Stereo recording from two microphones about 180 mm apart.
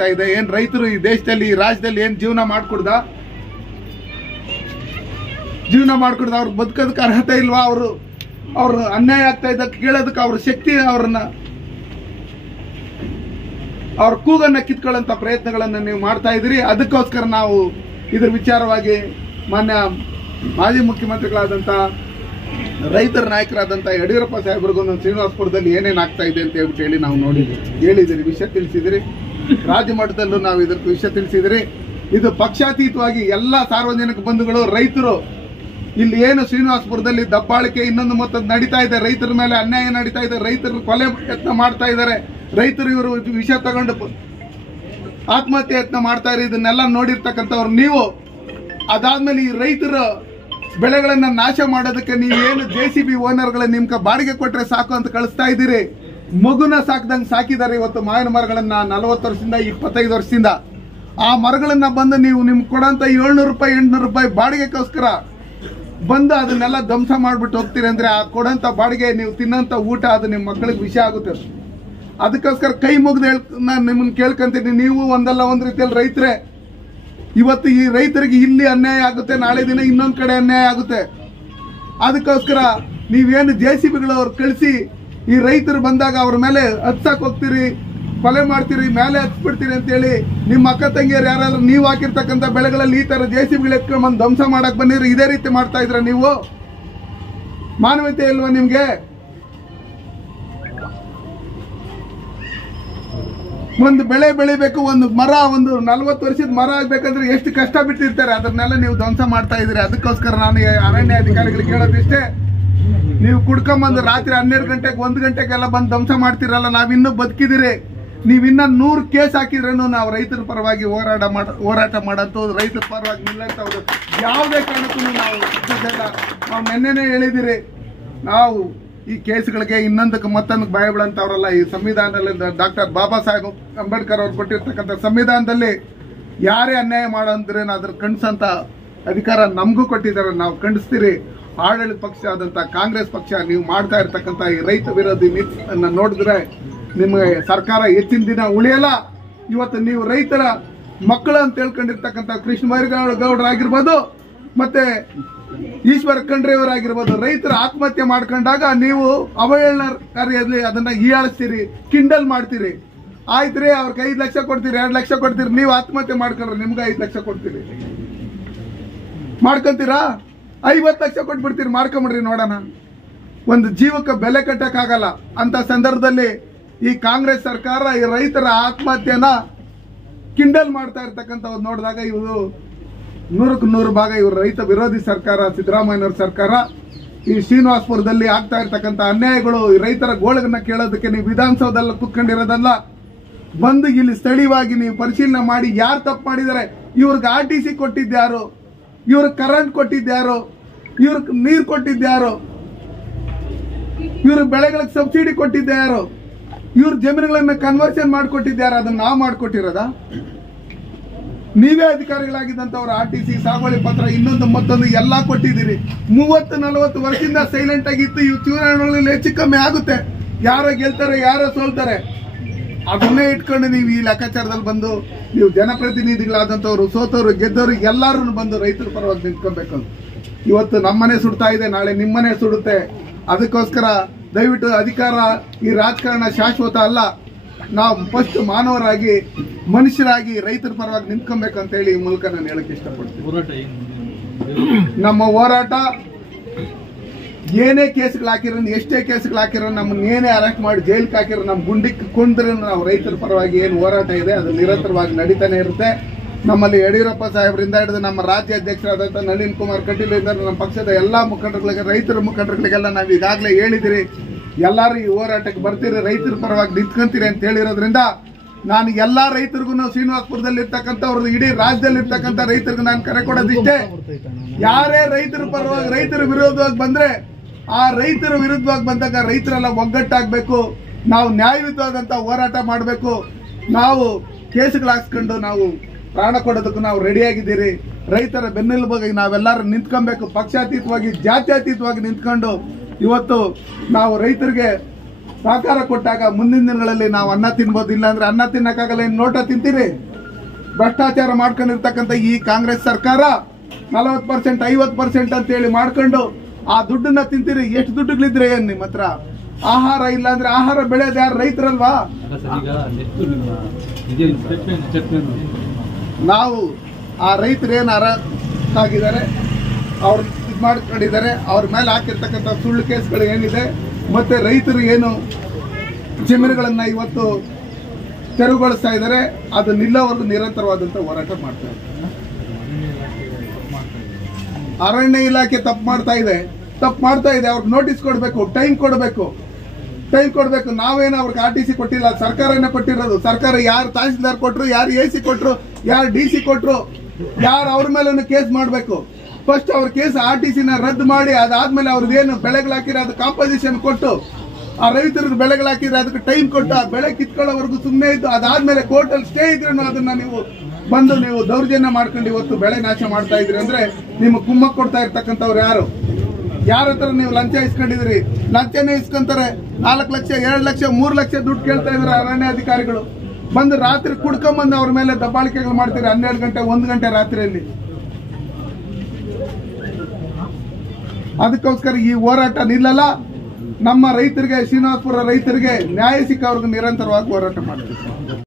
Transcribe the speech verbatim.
ಇದೆ ಏನ್ ರೈತರು ಈ ದೇಶದಲ್ಲಿ ಈ ರಾಜ್ಯದಲ್ಲಿ ಏನ್ ಜೀವನ ಮಾಡ್ಕೊಡ್ದ ಜೀವನ ಮಾಡ್ಕೊಡ್ದ ಅವ್ರಿಗೆ ಬದುಕೋದಕ್ಕೆ ಅರ್ಹತೆ ಇಲ್ವಾ? ಅವರು ಅವ್ರ ಅನ್ಯಾಯ ಆಗ್ತಾ ಇದ್ದಕ್ಕೆ ಕೇಳೋದಕ್ಕೆ ಅವ್ರ ಶಕ್ತಿ ಅವ್ರನ್ನ ಅವ್ರ ಕೂಗನ್ನ ಕಿತ್ಕೊಳ್ಳೋಂಥ ಪ್ರಯತ್ನಗಳನ್ನ ನೀವು ಮಾಡ್ತಾ ಇದ್ದೀರಿ. ಅದಕ್ಕೋಸ್ಕರ ನಾವು ಇದ್ರ ವಿಚಾರವಾಗಿ ಮಾನ್ಯ ಮಾಜಿ ಮುಖ್ಯಮಂತ್ರಿಗಳಾದಂಥ ರೈತರ ನಾಯಕರಾದಂಥ ಯಡಿಯೂರಪ್ಪ ಸಾಹೇಬ್ರಿಗೂ ಶ್ರೀನಿವಾಸಪುರದಲ್ಲಿ ಏನೇನು ಆಗ್ತಾ ಇದೆ ಅಂತ ಹೇಳ್ಬಿಟ್ಟು ಹೇಳಿ ನಾವು ನೋಡಿದ್ವಿ, ಹೇಳಿದಿರಿ, ವಿಷಯ ತಿಳಿಸಿದಿರಿ. ರಾಜ್ಯ ಮಟ್ಟದಲ್ಲೂ ನಾವು ಇದಕ್ಕೆ ವಿಷಯ ತಿಳಿಸಿದಿರಿ. ಇದು ಪಕ್ಷಾತೀತವಾಗಿ ಎಲ್ಲ ಸಾರ್ವಜನಿಕ ಬಂಧುಗಳು ರೈತರು ಇಲ್ಲಿ ಏನು ಶ್ರೀನಿವಾಸಪುರದಲ್ಲಿ ದಬ್ಬಾಳಿಕೆ ಇನ್ನೊಂದು ಮೊತ್ತದ ನಡೀತಾ ಇದೆ, ರೈತರ ಮೇಲೆ ಅನ್ಯಾಯ ನಡೀತಾ ಇದೆ, ರೈತರು ಕೊಲೆ ಯತ್ನ ಮಾಡ್ತಾ ಇದ್ದಾರೆ, ರೈತರು ಇವರು ವಿಷ ತಗೊಂಡು ಆತ್ಮಹತ್ಯೆ ಯತ್ನ ಮಾಡ್ತಾ ಇದ್ದಾರೆ. ಇದನ್ನೆಲ್ಲ ನೋಡಿರ್ತಕ್ಕಂಥವ್ರು ನೀವು. ಅದಾದ್ಮೇಲೆ ಈ ರೈತರ ಬೆಳೆಗಳನ್ನ ನಾಶ ಮಾಡೋದಕ್ಕೆ ನೀವೇನು ಜೆ ಸಿ ಬಿ ಓನರ್ಗಳ ನಿಮ್ಗೆ ಬಾಡಿಗೆ ಕೊಟ್ರೆ ಸಾಕು ಅಂತ ಕಳಿಸ್ತಾ ಇದ್ದೀರಿ. ಮಗುನ ಸಾಕ್ದಂಗೆ ಸಾಕಿದ್ದಾರೆ ಇವತ್ತು ಮಾವಿನ ಮರಗಳನ್ನ ನಲವತ್ತು ವರ್ಷದಿಂದ ಇಪ್ಪತ್ತೈದು ವರ್ಷದಿಂದ. ಆ ಮರಗಳನ್ನ ಬಂದು ನೀವು ನಿಮ್ಗೆ ಕೊಡೋಂಥ ಏಳ್ನೂರು ರೂಪಾಯಿ ಎಂಟ್ನೂರು ರೂಪಾಯಿ ಬಾಡಿಗೆಗೋಸ್ಕರ ಬಂದು ಅದನ್ನೆಲ್ಲ ಧ್ವಂಸ ಮಾಡ್ಬಿಟ್ಟು ಹೋಗ್ತೀರಿ ಅಂದ್ರೆ ಆ ಕೊಡೋಂಥ ಬಾಡಿಗೆ ನೀವು ತಿನ್ನೋಂಥ ಊಟ ಅದು ನಿಮ್ಮ ಮಕ್ಕಳಿಗೆ ವಿಷಯ ಆಗುತ್ತೆ. ಅದಕ್ಕೋಸ್ಕರ ಕೈ ಮುಗ್ದು ಹೇಳ್ ನಾನು ನಿಮ್ಮನ್ನ ಕೇಳ್ಕೊಂತೀನಿ, ನೀವು ಒಂದಲ್ಲ ಒಂದು ರೀತಿಯಲ್ಲಿ ರೈತರೇ. ಇವತ್ತು ಈ ರೈತರಿಗೆ ಇಲ್ಲಿ ಅನ್ಯಾಯ ಆಗುತ್ತೆ, ನಾಳೆ ದಿನ ಇನ್ನೊಂದು ಕಡೆ ಅನ್ಯಾಯ ಆಗುತ್ತೆ. ಅದಕ್ಕೋಸ್ಕರ ನೀವೇನು ಜೆ ಸಿ ಬಿಗಳು ಅವ್ರು ಕಳಿಸಿ ಈ ರೈತರು ಬಂದಾಗ ಅವ್ರ ಮೇಲೆ ಹತ್ಸಕ್ ಹೋಗ್ತೀರಿ, ಕೊಲೆ ಮಾಡ್ತೀರಿ, ಮೇಲೆ ಹತ್ಬಿಡ್ತೀರಿ ಅಂತೇಳಿ ನಿಮ್ಮ ಅಕ್ಕ ತಂಗಿಯರು ಯಾರಾದ್ರೂ ನೀವು ಹಾಕಿರ್ತಕ್ಕಂಥ ಬೆಳೆಗಳಲ್ಲಿ ಈ ತರ ಜೆ ಸಿ ಬಿಗಳು ಎತ್ಕೊಂಡು ಬಂದು ಧ್ವಂಸ ಮಾಡಕ್ ಬಂದಿರಿ. ಇದೇ ರೀತಿ ಮಾಡ್ತಾ ಇದ್ರ ನೀವು? ಮಾನವೀಯತೆ ಇಲ್ವಾ ನಿಮ್ಗೆ? ಒಂದು ಬೆಳೆ ಬೆಳಿಬೇಕು, ಒಂದು ಮರ ಒಂದು ನಲ್ವತ್ತು ವರ್ಷದ ಮರ ಆಗ್ಬೇಕಂದ್ರೆ ಎಷ್ಟು ಕಷ್ಟ ಬಿಟ್ಟಿರ್ತಾರೆ, ಅದನ್ನೆಲ್ಲ ನೀವು ಧ್ವಂಸ ಮಾಡ್ತಾ ಇದ್ರಿ. ಅದಕ್ಕೋಸ್ಕರ ನಾನು ಅರಣ್ಯ ಅಧಿಕಾರಿಗಳಿಗೆ ಹೇಳೋದಿಷ್ಟೇ, ನೀವು ಕುಡ್ಕೊಂಬಂದು ರಾತ್ರಿ ಹನ್ನೆರಡು ಗಂಟೆಗೆ ಒಂದು ಗಂಟೆಗೆಲ್ಲ ಬಂದು ಧ್ವಂಸ ಮಾಡ್ತಿರಲ್ಲ, ನಾವಿನ್ನೂ ಬದುಕಿದಿರಿ. ನೀವಿನ್ನ ನೂರು ಕೇಸ್ ಹಾಕಿದ್ರೂ ನಾವು ರೈತರ ಪರವಾಗಿ ಹೋರಾಟ ಮಾಡ ಹೋರಾಟ ಮಾಡೋದು ರೈತರ ಪರವಾಗಿ ನಿಲ್ಲಂತವ್ರು ಯಾವುದೇ ಕಾರಣಕ್ಕೂ ನಾವು ನಾವು ನೆನ್ನೆನೇ ಹೇಳಿದಿರಿ. ನಾವು ಈ ಕೇಸ್ಗಳಿಗೆ ಇನ್ನೊಂದಕ್ಕೆ ಮತ್ತೊಂದಕ್ಕೆ ಭಯ ಬೀಳಂತವ್ರಲ್ಲ. ಈ ಸಂವಿಧಾನದಲ್ಲಿ ಡಾಕ್ಟರ್ ಬಾಬಾ ಸಾಹೇಬ್ ಅಂಬೇಡ್ಕರ್ ಅವ್ರು ಕೊಟ್ಟಿರ್ತಕ್ಕಂಥ ಸಂವಿಧಾನದಲ್ಲಿ ಯಾರೇ ಅನ್ಯಾಯ ಮಾಡೋಂದ್ರೆ ಅದ್ರ ಖಂಡಿಸಂತ ಅಧಿಕಾರ ನಮಗೂ ಕೊಟ್ಟಿದ್ದಾರೆ, ನಾವು ಖಂಡಿಸ್ತೀರಿ. ಆಡಳಿತ ಪಕ್ಷ ಆದಂತ ಕಾಂಗ್ರೆಸ್ ಪಕ್ಷ ನೀವು ಮಾಡ್ತಾ ಇರ್ತಕ್ಕಂಥ ಈ ರೈತ ವಿರೋಧಿ ನೀತಿಯನ್ನ ನೋಡಿದ್ರೆ ನಿಮಗೆ ಸರ್ಕಾರ ಹೆಚ್ಚಿನ ದಿನ ಉಳಿಯಲ್ಲ. ಇವತ್ತು ನೀವು ರೈತರ ಮಕ್ಕಳು ಅಂತ ಹೇಳ್ಕೊಂಡಿರ್ತಕ್ಕಂಥ ಕೃಷ್ಣ ಬೈರೇಗೌಡರು ಆಗಿರ್ಬೋದು, ಮತ್ತೆ ಈಶ್ವರ ಖಂಡ್ರೆ ಅವರಾಗಿರ್ಬೋದು, ರೈತರ ಆತ್ಮಹತ್ಯೆ ಮಾಡ್ಕೊಂಡಾಗ ನೀವು ಅವಹೇಳನಕಾರಿಯಲ್ಲಿ ಅದನ್ನ ಹೀಯಾಳಿಸ್ತೀರಿ, ಕಿಂಡಲ್ ಮಾಡ್ತೀರಿ. ಆಯ್ತ್ರಿ, ಅವ್ರಿಗೆ ಐದು ಲಕ್ಷ ಕೊಡ್ತೀರಿ, ಎರಡು ಲಕ್ಷ ಕೊಡ್ತೀರಿ, ನೀವು ಆತ್ಮಹತ್ಯೆ ಮಾಡ್ಕೊಂಡ್ರೆ ನಿಮ್ಗೆ ಐದು ಲಕ್ಷ ಕೊಡ್ತೀರಿ. ಮಾಡ್ಕೊಂತೀರಾ? ಐವತ್ತು ಲಕ್ಷ ಕೊಟ್ಬಿಡ್ತೀರಿ, ಮಾಡ್ಕೊಂಬಿಡ್ರಿ ನೋಡೋಣ. ಒಂದು ಜೀವಕ್ಕೆ ಬೆಲೆ ಕಟ್ಟಕ್ಕಾಗಲ್ಲ ಅಂತ ಸಂದರ್ಭದಲ್ಲಿ ಈ ಕಾಂಗ್ರೆಸ್ ಸರ್ಕಾರ ಈ ರೈತರ ಆತ್ಮಹತ್ಯೆನ ಕಿಂಡಲ್ ಮಾಡ್ತಾ ಇರ್ತಕ್ಕಂಥ ನೋಡಿದಾಗ ಇವರು ನೂರಕ್ಕೆ ನೂರು ಭಾಗ ಇವರು ರೈತ ವಿರೋಧಿ ಸರ್ಕಾರ, ಸಿದ್ದರಾಮಯ್ಯನವ್ರ ಸರ್ಕಾರ. ಈ ಶ್ರೀನಿವಾಸಪುರದಲ್ಲಿ ಆಗ್ತಾ ಇರ್ತಕ್ಕಂಥ ಅನ್ಯಾಯಗಳು, ಈ ರೈತರ ಗೋಳನ್ನ ಕೇಳೋದಕ್ಕೆ ನೀವು ವಿಧಾನಸೌಧದಲ್ಲಿ ಕುತ್ಕೊಂಡಿರೋದಲ್ಲ, ಬಂದು ಇಲ್ಲಿ ಸ್ಥಳೀಯವಾಗಿ ನೀವು ಪರಿಶೀಲನೆ ಮಾಡಿ ಯಾರು ತಪ್ಪು ಮಾಡಿದ್ದಾರೆ, ಇವ್ರಿಗೆ ಆರ್ ಟಿ ಸಿ ಕೊಟ್ಟಿದ್ಯಾರು, ಇವ್ರಿಗೆ ಕರೆಂಟ್ ಕೊಟ್ಟಿದ್ಯಾರು, ಇವ್ರಿಗೆ ನೀರು ಕೊಟ್ಟಿದ್ಯಾರು, ಇವ್ರ ಬೆಳೆಗಳಿಗೆ ಸಬ್ಸಿಡಿ ಕೊಟ್ಟಿದ್ಯಾರು, ಇವ್ರ ಜಮೀನುಗಳನ್ನ ಕನ್ವರ್ಷನ್ ಮಾಡಿಕೊಟ್ಟಿದ್ಯಾರು, ಅದನ್ನ ನಾವು ಮಾಡಿಕೊಟ್ಟಿರೋದ? ನೀವೇ ಅಧಿಕಾರಿಗಳಾಗಿದ್ದಂಥವ್ರು ಆರ್ ಟಿ ಸಿ ಸಾಗುವಳಿ ಪತ್ರ ಇನ್ನೊಂದು ಮತ್ತೊಂದು ಎಲ್ಲ ಕೊಟ್ಟಿದ್ದೀರಿ. ಮೂವತ್ತು ನಲವತ್ತು ವರ್ಷದಿಂದ ಸೈಲೆಂಟ್ ಆಗಿತ್ತು. ಈ ಚುನಾವಣೆಗಳಲ್ಲಿ ಹೆಚ್ಚು ಕಮ್ಮಿ ಆಗುತ್ತೆ, ಯಾರೋ ಗೆಲ್ತಾರೆ ಯಾರೋ ಸೋಲ್ತಾರೆ. ಅದನ್ನೇ ಇಟ್ಕೊಂಡು ನೀವು ಈ ಲೆಕ್ಕಾಚಾರದಲ್ಲಿ ಬಂದು ನೀವು ಜನಪ್ರತಿನಿಧಿಗಳಾದಂಥವ್ರು ಸೋತವ್ರು ಗೆದ್ದವರು ಎಲ್ಲರೂ ಬಂದು ರೈತರ ಪರವಾಗಿ ನಿಂತ್ಕೊಬೇಕು. ಇವತ್ತು ನಮ್ಮನೆ ಸುಡ್ತಾ ಇದೆ, ನಾಳೆ ನಿಮ್ಮನೆ ಸುಡುತ್ತೆ. ಅದಕ್ಕೋಸ್ಕರ ದಯವಿಟ್ಟು ಅಧಿಕಾರ ಈ ರಾಜಕಾರಣ ಶಾಶ್ವತ ಅಲ್ಲ. ನಾವು ಫಸ್ಟ್ ಮಾನವರಾಗಿ ಮನುಷ್ಯರಾಗಿ ರೈತರ ಪರವಾಗಿ ನಿಂತ್ಕೊಬೇಕಂತ ಹೇಳಿ ಈ ಮೂಲಕ ನಾನು ಹೇಳಕ್ ಇಷ್ಟಪಡ್ತೀನಿ. ನಮ್ಮ ಹೋರಾಟ ಏನೇ ಕೇಸ್ಗಳು ಹಾಕಿರೋ ಎಷ್ಟೇ ಕೇಸ್ಗಳು ಹಾಕಿರೋ ನಮ್ಮನ್ನ ಏನೇ ಅರೆಸ್ಟ್ ಮಾಡಿ ಜೈಲ್ಗೆ ಹಾಕಿರೋ ನಮ್ಮ ಗುಂಡಿಗೆ ಕೊಂದ್ರೆ ನಾವು ರೈತರ ಪರವಾಗಿ ಏನು ಹೋರಾಟ ಇದೆ ಅದು ನಿರಂತರವಾಗಿ ನಡೀತಾನೆ ಇರುತ್ತೆ. ನಮ್ಮಲ್ಲಿ ಯಡಿಯೂರಪ್ಪ ಸಾಹೇಬರಿಂದ ಹಿಡಿದು ನಮ್ಮ ರಾಜ್ಯ ಅಧ್ಯಕ್ಷರಾದಂಥ ನಳಿನ್ ಕುಮಾರ್ ಕಟೀಲ್ ಇದ್ದಾರೆ, ನಮ್ಮ ಪಕ್ಷದ ಎಲ್ಲಾ ಮುಖಂಡರುಗಳಿಗೆ ರೈತರ ಮುಖಂಡರುಗಳಿಗೆಲ್ಲ ನಾವು ಈಗಾಗಲೇ ಹೇಳಿದಿರಿ, ಎಲ್ಲರೂ ಈ ಹೋರಾಟಕ್ಕೆ ಬರ್ತೀರಿ, ರೈತರ ಪರವಾಗಿ ನಿಂತ್ಕೊಂತೀರಿ ಅಂತ ಹೇಳಿರೋದ್ರಿಂದ ನಾನು ಎಲ್ಲಾ ರೈತರಿಗೂ ಶ್ರೀನಿವಾಸಪುರದಲ್ಲಿ ಇರ್ತಕ್ಕಂಥವ್ರು ಇಡೀ ರಾಜ್ಯದಲ್ಲಿ ಇರ್ತಕ್ಕಂಥ ರೈತರಿಗೂ ನಾನು ಕರೆ ಕೊಡೋದಿಷ್ಟೇ, ಯಾರೇ ರೈತರ ಪರವಾಗಿ ರೈತರ ವಿರೋಧವಾಗಿ ಬಂದ್ರೆ ಆ ರೈತರ ವಿರುದ್ಧವಾಗಿ ಬಂದಾಗ ರೈತರೆಲ್ಲ ಒಗ್ಗಟ್ಟಾಗಬೇಕು. ನಾವು ನ್ಯಾಯಯುತವಾದಂತ ಹೋರಾಟ ಮಾಡಬೇಕು. ನಾವು ಕೇಸುಗಳು ಹಾಕ್ಸ್ಕೊಂಡು ನಾವು ಪ್ರಾಣ ಕೊಡೋದಕ್ಕೂ ನಾವು ರೆಡಿಯಾಗಿದ್ದೀರಿ. ರೈತರ ಬೆನ್ನೆಲುಬಾಗಿ ನಾವೆಲ್ಲರೂ ನಿಂತ್ಕೊಬೇಕು, ಪಕ್ಷಾತೀತವಾಗಿ ಜಾತ್ಯತೀತವಾಗಿ ನಿಂತ್ಕೊಂಡು ಇವತ್ತು ನಾವು ರೈತರಿಗೆ ಸಹಕಾರ ಕೊಟ್ಟಾಗ ಮುಂದಿನ ದಿನಗಳಲ್ಲಿ ನಾವು ಅನ್ನ ತಿನ್ಬೋದು. ಇಲ್ಲ ಅಂದ್ರೆ ಅನ್ನ ತಿನ್ನಕ್ಕಾಗಲ್ಲ, ಏನು ನೋಟ ತಿಂತೀರಿ? ಭ್ರಷ್ಟಾಚಾರ ಮಾಡ್ಕೊಂಡಿರ್ತಕ್ಕಂಥ ಈ ಕಾಂಗ್ರೆಸ್ ಸರ್ಕಾರ ನಲವತ್ತು ಪರ್ಸೆಂಟ್ ಐವತ್ತು ಪರ್ಸೆಂಟ್ ಅಂತ ಹೇಳಿ ಮಾಡ್ಕೊಂಡು ಆ ದುಡ್ಡನ್ನ ತಿಂತೀರಿ. ಎಷ್ಟು ದುಡ್ಡುಗಳಿದ್ರೆ ಏನ್ ನಿಮ್ಮ ಹತ್ರ? ಆಹಾರ ಇಲ್ಲ ಅಂದ್ರೆ ಆಹಾರ ಬೆಳೆಯೋದು ಯಾರು? ರೈತರಲ್ವಾ? ನಾವು ಆ ರೈತರು ಏನು ಅರ್ಹ ಆಗಿದ್ದಾರೆ ಅವ್ರು ಇದು ಮಾಡ್ಕೊಂಡಿದ್ದಾರೆ, ಅವ್ರ ಮೇಲೆ ಹಾಕಿರ್ತಕ್ಕಂಥ ಸುಳ್ಳು ಕೇಸ್ಗಳು ಏನಿದೆ, ಮತ್ತೆ ರೈತರು ಏನು ಜಮೀನುಗಳನ್ನ ಇವತ್ತು ತೆರವುಗೊಳಿಸ್ತಾ ಇದ್ದಾರೆ ಅದು ನಿಲ್ಲವರೆಗೂ ನಿರಂತರವಾದಂತ ಹೋರಾಟ ಮಾಡ್ತಾರೆ. ಅರಣ್ಯ ಇಲಾಖೆ ತಪ್ಪು ಮಾಡ್ತಾ ಇದೆ ತಪ್ಪು ಮಾಡ್ತಾ ಇದೆ ಅವ್ರಿಗೆ ನೋಟಿಸ್ ಕೊಡಬೇಕು, ಟೈಮ್ ಕೊಡಬೇಕು ಟೈಮ್ ಕೊಡಬೇಕು ನಾವೇನು ಅವ್ರಿಗೆ ಆರ್ ಟಿ ಸಿ ಕೊಟ್ಟಿಲ್ಲ, ಸರ್ಕಾರನೇ ಕೊಟ್ಟಿರೋದು. ಸರ್ಕಾರ ಯಾರು ತಹಸೀಲ್ದಾರ್ ಕೊಟ್ರು, ಯಾರು ಎ ಸಿ ಕೊಟ್ರು, ಯಾರು ಡಿ ಸಿ ಕೊಟ್ರು, ಯಾರು ಅವ್ರ ಮೇಲೆ ಕೇಸ್ ಮಾಡಬೇಕು. ಫಸ್ಟ್ ಅವ್ರ ಕೇಸ್ ಆರ್ ಟಿ ಸಿನ ರದ್ದು ಮಾಡಿ ಅದಾದ್ಮೇಲೆ ಅವ್ರದ್ದೇನು ಬೆಳೆಗಳು ಹಾಕಿದ್ರೆ ಅದು ಕಾಂಪೋಸಿಷನ್ ಕೊಟ್ಟು ಆ ರೈತರಿಗೆ ಬೆಳೆಗಳು ಹಾಕಿದ್ರೆ ಅದಕ್ಕೆ ಟೈಮ್ ಕೊಟ್ಟು ಆ ಬೆಳೆ ಕಿತ್ಕೊಳ್ಳೋವರೆಗೂ ಸುಮ್ಮನೆ ಇದ್ದು ಅದಾದ್ಮೇಲೆ ಕೋರ್ಟ್ ಅಲ್ಲಿ ಸ್ಟೇ ಇದ್ರೂ ಅದನ್ನ ನೀವು ಬಂದು ನೀವು ದೌರ್ಜನ್ಯ ಮಾಡ್ಕೊಂಡು ಇವತ್ತು ಬೆಳೆ ನಾಶ ಮಾಡ್ತಾ ಇದ್ರಿ ಅಂದ್ರೆ ನಿಮ್ಮ ಕುಮ್ಮಕ್ ಕೊಡ್ತಾ ಇರ್ತಕ್ಕಂಥವ್ರು ಯಾರು? ಯಾರ ಹತ್ರ ನೀವು ಲಂಚ ಇಸ್ಕೊಂಡಿದ್ರಿ? ಲಂಚನೇ ಇಸ್ಕೊಂತಾರೆ. ನಾಲ್ಕು ಲಕ್ಷ ಎರಡು ಲಕ್ಷ ಮೂರು ಲಕ್ಷ ದುಡ್ಡು ಕೇಳ್ತಾ ಇದ್ರೆ ಅರಣ್ಯ ಅಧಿಕಾರಿಗಳು ಬಂದು ರಾತ್ರಿ ಕುಡ್ಕೊಂಬಂದು ಅವ್ರ ಮೇಲೆ ದಬ್ಬಾಳಿಕೆಗಳು ಮಾಡ್ತೀರಿ ಹನ್ನೆರಡು ಗಂಟೆ ಒಂದು ಗಂಟೆ ರಾತ್ರಿಯಲ್ಲಿ. ಅದಕ್ಕೋಸ್ಕರ ಈ ಹೋರಾಟ ನಿಲ್ಲಲ್ಲ. ನಮ್ಮ ರೈತರಿಗೆ ಶ್ರೀನಿವಾಸಪುರ ರೈತರಿಗೆ ನ್ಯಾಯ ಸಿಕ್ಕವ್ರಿಗೆ ನಿರಂತರವಾಗಿ ಹೋರಾಟ ಮಾಡ್ತೀವಿ.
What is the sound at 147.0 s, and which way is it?
A man's voice, 10° left (ahead or behind).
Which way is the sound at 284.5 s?
20° left (ahead or behind).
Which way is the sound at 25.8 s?
5° left (ahead or behind).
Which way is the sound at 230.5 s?
10° left (ahead or behind).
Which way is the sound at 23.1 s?
10° left (ahead or behind).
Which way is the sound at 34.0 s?
10° left (ahead or behind).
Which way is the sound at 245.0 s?
20° left (ahead or behind).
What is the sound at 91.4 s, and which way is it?
Speech, centre (ahead or behind).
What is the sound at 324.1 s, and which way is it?
A man's voice, 10° left (ahead or behind).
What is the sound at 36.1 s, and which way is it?
A man's voice, 10° left (ahead or behind).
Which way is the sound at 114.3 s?
10° left (ahead or behind).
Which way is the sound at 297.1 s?
15° left (ahead or behind).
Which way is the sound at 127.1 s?
10° left (ahead or behind).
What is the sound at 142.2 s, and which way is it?
A man's voice, 5° left (ahead or behind).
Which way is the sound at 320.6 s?
10° left (ahead or behind).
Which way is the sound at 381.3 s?
10° left (ahead or behind).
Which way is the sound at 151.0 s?
15° left (ahead or behind).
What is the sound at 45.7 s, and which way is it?
A man's voice, 5° left (ahead or behind).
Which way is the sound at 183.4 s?
10° left (ahead or behind).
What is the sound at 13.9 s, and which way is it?
A man's voice, 10° left (ahead or behind).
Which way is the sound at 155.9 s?
15° left (ahead or behind).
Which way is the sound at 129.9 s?
15° left (ahead or behind).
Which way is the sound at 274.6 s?
20° left (ahead or behind).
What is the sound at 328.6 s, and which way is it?
A man's voice, 10° left (ahead or behind).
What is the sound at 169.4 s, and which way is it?
A man's voice, 10° left (ahead or behind).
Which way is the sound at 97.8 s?
5° left (ahead or behind).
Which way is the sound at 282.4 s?
25° left (ahead or behind).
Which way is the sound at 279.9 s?
20° left (ahead or behind).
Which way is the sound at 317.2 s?
5° left (ahead or behind).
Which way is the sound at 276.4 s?
10° left (ahead or behind).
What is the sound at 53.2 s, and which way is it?
Speech, centre (ahead or behind).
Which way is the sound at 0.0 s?
10° left (ahead or behind).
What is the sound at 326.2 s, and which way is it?
A man's voice, 10° left (ahead or behind).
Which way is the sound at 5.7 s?
10° left (ahead or behind).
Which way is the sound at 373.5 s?
10° left (ahead or behind).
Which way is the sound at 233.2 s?
20° left (ahead or behind).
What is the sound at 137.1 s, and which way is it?
A man's voice, 15° left (ahead or behind).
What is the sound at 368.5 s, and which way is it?
A man's voice, 5° left (ahead or behind).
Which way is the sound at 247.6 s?
20° left (ahead or behind).